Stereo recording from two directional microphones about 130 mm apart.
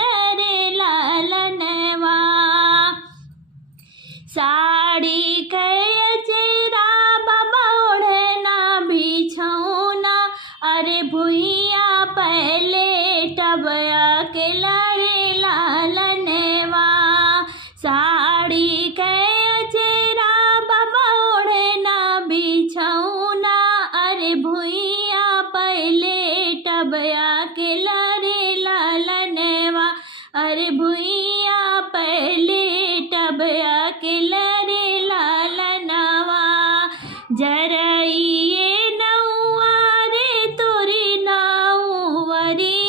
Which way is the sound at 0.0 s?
40° right (ahead or behind).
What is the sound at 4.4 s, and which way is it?
Female singing, 45° right (ahead or behind).